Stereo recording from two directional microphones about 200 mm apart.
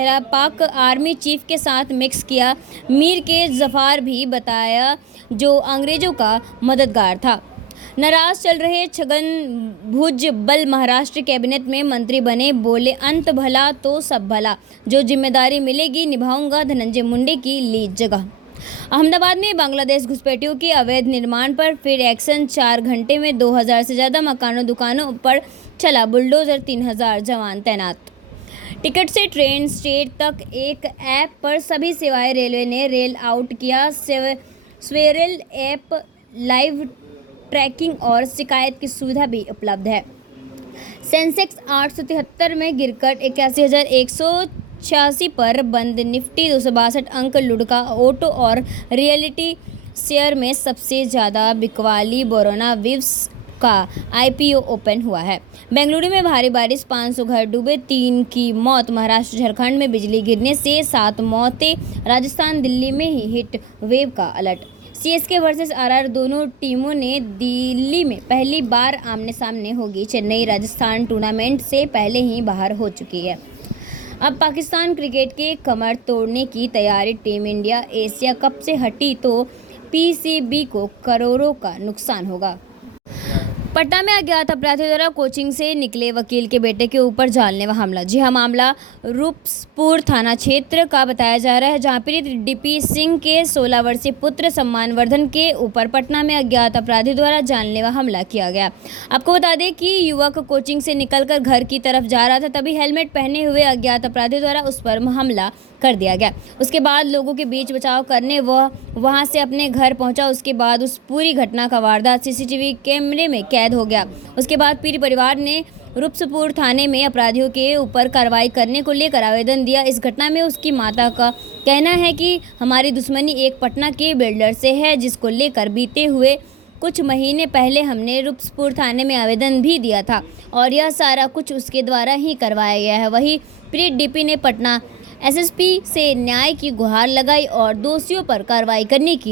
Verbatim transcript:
पाक army chief के साथ मिक्स किया। मीर के जफार भी बताया जो अंग्रेज़ों का मददगार था। नाराज चल रहे छगन भुजबल महाराष्ट्र कैबिनेट में मंत्री बने, बोले अंत भला तो सब भला, जो जिम्मेदारी मिलेगी निभाऊंगा, धनंजय मुंडे की ली जगह। अहमदाबाद में बांग्लादेश घुसपैठियों के अवैध निर्माण पर फिर एक्शन, चार घंटे में दो हज़ार से ज़्यादा मकानों दुकानों पर चला बुलडोजर, तीन हज़ार जवान तैनात। टिकट से ट्रेन स्टेट तक एक ऐप पर सभी सेवाएं रेलवे ने रेल आउट किया। स्वेरेल ऐप लाइव ट्रैकिंग और शिकायत की सुविधा भी उपलब्ध है। सेंसेक्स आठ सौ तिहत्तर में गिरकर इक्यासी हज़ार एक सौ छियासी पर बंद। निफ्टी दो सौ बासठ अंक लुढ़का। ऑटो और रियलिटी शेयर में सबसे ज़्यादा बिकवाली बोरोना विव्स का आईपीओ ओपन हुआ है। बेंगलुरु में भारी बारिश, पाँच सौ घर डूबे, तीन की मौत। महाराष्ट्र झारखंड में बिजली गिरने से सात मौतें। राजस्थान दिल्ली में ही हीट वेव का अलर्ट। सीएसके वर्सेस आरआर, दोनों टीमों ने दिल्ली में पहली बार आमने सामने होगी। चेन्नई राजस्थान टूर्नामेंट से पहले ही बाहर हो चुकी है। अब पाकिस्तान क्रिकेट के कमर तोड़ने की तैयारी। टीम इंडिया एशिया कप से हटी तो पीसीबी को करोड़ों का नुकसान होगा। पटना में अज्ञात अपराधियों द्वारा कोचिंग से निकले वकील के बेटे के ऊपर जानलेवा हमला। जी हाँ, मामला रूपसपुर थाना क्षेत्र का बताया जा रहा है, जहां पीड़ित डीपी सिंह के सोलह वर्षीय पुत्र सम्मानवर्धन के ऊपर पटना में अज्ञात अपराधियों द्वारा जानलेवा हमला किया गया। आपको बता दें कि युवक कोचिंग से निकलकर घर की तरफ जा रहा था, तभी हेलमेट पहने हुए अज्ञात अपराधियों द्वारा उस पर हमला कर दिया गया। उसके बाद लोगों के बीच बचाव करने वह वहां से अपने घर पहुंचा। उसके बाद उस पूरी घटना का वारदात सीसीटीवी कैमरे में कैद हो गया। उसके बाद पीड़ित परिवार ने रूपसपुर थाने में अपराधियों के ऊपर कार्रवाई करने को लेकर आवेदन दिया। इस घटना में उसकी माता का कहना है कि हमारी दुश्मनी एक पटना के बिल्डर से है, जिसको लेकर बीते हुए कुछ महीने पहले हमने रूपसपुर थाने में आवेदन भी दिया था और यह सारा कुछ उसके द्वारा ही करवाया गया है। वहीं पीड़ित डीपी ने पटना एसएसपी से न्याय की गुहार लगाई और दोषियों पर कार्रवाई करने की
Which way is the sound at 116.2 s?
40° right (ahead or behind).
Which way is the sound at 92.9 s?
40° right (ahead or behind).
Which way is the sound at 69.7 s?
40° right (ahead or behind).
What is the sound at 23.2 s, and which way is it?
Speech, 45° right (ahead or behind).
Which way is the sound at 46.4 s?
40° right (ahead or behind).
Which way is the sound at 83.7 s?
45° right (ahead or behind).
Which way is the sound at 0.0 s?
45° right (ahead or behind).